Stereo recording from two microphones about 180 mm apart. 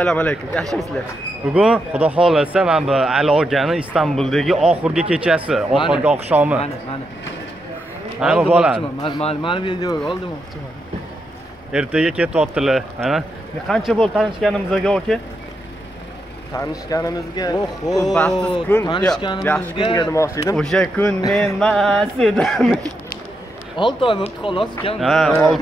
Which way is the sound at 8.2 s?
5° right (ahead or behind).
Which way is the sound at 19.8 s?
25° left (ahead or behind).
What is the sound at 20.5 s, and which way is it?
Speech, 5° left (ahead or behind).